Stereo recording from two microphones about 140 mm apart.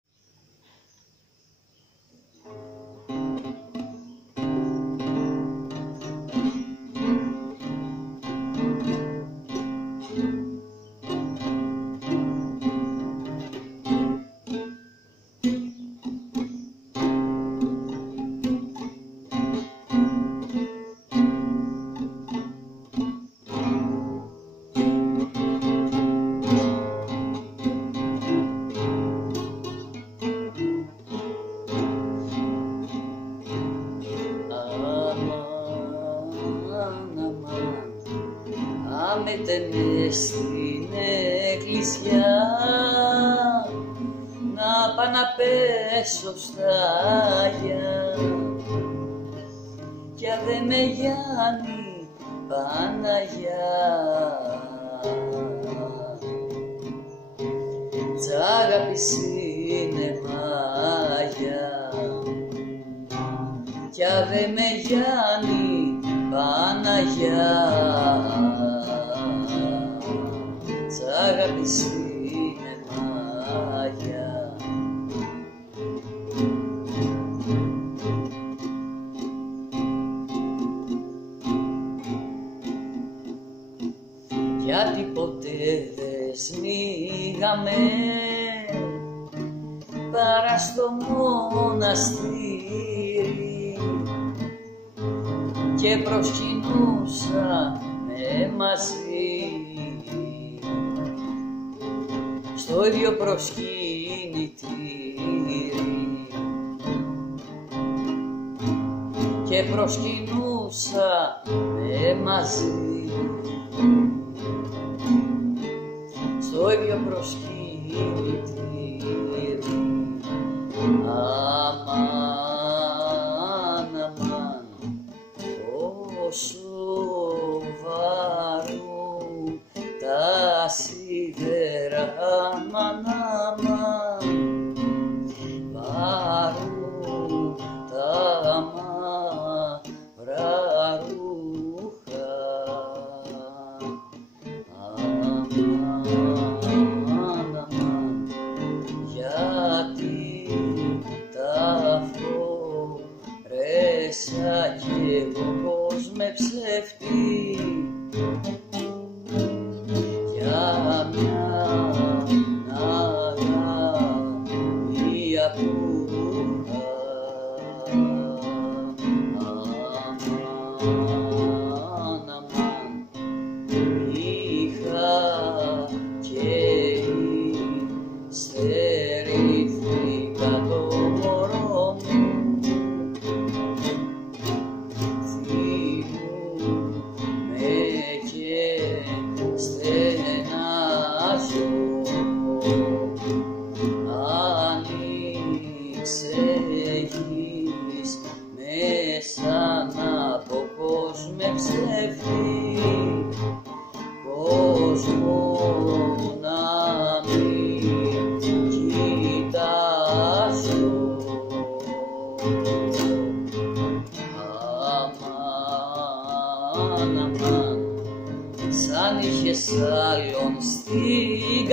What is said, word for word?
Αμετανές στην εκκλησιά να πάω να πέσω στα Άγια κι αν δε με γιάνει Παναγιά τ' αγάπης είναι μάγια κι αν δε με γιάνει Παναγιά τ' αγάπης είναι μάγια. Γιατί ποτέ δε σμίγαμε παρά στο μοναστήρι και προσκυνούσαμε μαζί στο ίδιο προσκυνητήρι και προσκυνούσαμε μαζί στο ίδιο προσκυνητήρι. Αμάν, αμάν, πόσο βαρούν τα σίδερα, αμάν, αμάν, βαρούν τα μαύρα ρούχα. Αμάν, αμάν, γιατί τα φόρεσα κι εγώ πως με ψεύτη για μια αγάπη που είχα. Αμάν, αμάν, είχα και υστερήθηκα το μωρό μου, θυμούμαι και στενάζω. Άνοιξε γης μέσα να πω πως με ψεύτη, πως μόνο να μην κοιτάζω. Αμάν, αμάν, σαν είχες άλλον στην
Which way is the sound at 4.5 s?
15° left (ahead or behind).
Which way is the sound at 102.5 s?
20° right (ahead or behind).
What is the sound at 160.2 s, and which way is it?
Music, 20° right (ahead or behind).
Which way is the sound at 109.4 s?
20° right (ahead or behind).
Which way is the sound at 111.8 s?
20° right (ahead or behind).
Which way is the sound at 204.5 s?
25° right (ahead or behind).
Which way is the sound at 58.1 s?
20° right (ahead or behind).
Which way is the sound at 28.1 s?
15° left (ahead or behind).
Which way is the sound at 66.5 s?
20° right (ahead or behind).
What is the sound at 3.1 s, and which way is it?
Guitar, 10° left (ahead or behind).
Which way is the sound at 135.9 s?
20° right (ahead or behind).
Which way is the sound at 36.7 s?
20° right (ahead or behind).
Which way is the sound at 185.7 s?
20° right (ahead or behind).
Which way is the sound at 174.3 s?
20° right (ahead or behind).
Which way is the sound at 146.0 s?
15° left (ahead or behind).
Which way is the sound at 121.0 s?
20° right (ahead or behind).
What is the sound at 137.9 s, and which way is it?
Music, 20° right (ahead or behind).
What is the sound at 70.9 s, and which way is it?
Music, 20° right (ahead or behind).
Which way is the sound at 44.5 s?
20° right (ahead or behind).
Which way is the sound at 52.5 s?
20° right (ahead or behind).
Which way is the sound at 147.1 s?
20° right (ahead or behind).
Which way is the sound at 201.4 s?
20° right (ahead or behind).